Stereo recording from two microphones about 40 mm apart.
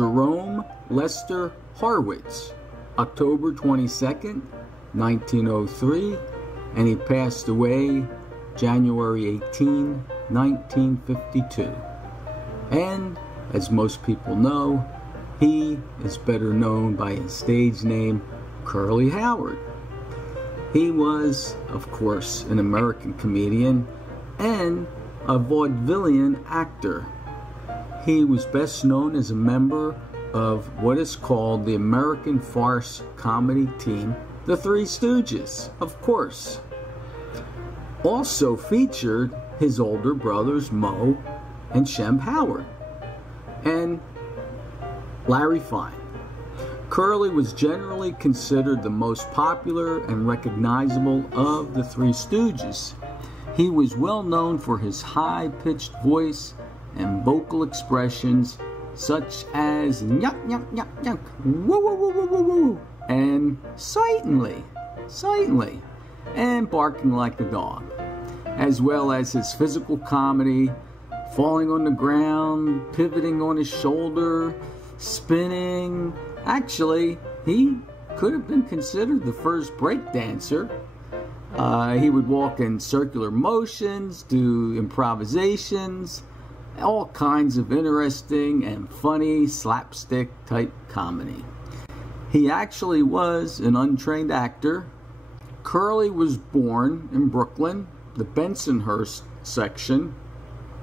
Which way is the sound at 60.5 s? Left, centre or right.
Centre.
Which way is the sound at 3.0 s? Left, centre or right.
Centre.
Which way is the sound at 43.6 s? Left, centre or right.
Centre.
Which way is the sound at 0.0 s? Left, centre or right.
Centre.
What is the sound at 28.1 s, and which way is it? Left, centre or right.
Speech, centre.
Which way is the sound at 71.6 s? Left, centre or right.
Left.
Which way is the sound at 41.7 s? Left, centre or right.
Centre.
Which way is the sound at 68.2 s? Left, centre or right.
Centre.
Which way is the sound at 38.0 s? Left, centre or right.
Centre.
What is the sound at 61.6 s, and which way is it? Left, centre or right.
Music, centre.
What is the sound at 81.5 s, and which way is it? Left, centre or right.
Speech, centre.